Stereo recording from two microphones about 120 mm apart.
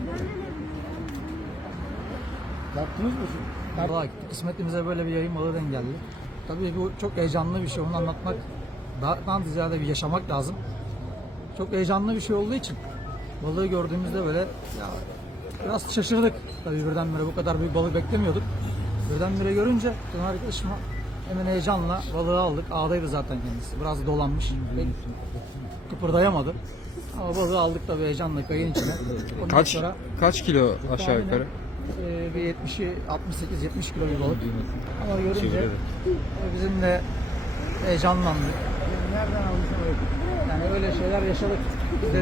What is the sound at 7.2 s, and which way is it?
Speech, 40° right (ahead or behind).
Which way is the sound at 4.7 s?
30° right (ahead or behind).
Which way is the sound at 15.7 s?
35° right (ahead or behind).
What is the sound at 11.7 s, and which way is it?
Speech, 35° right (ahead or behind).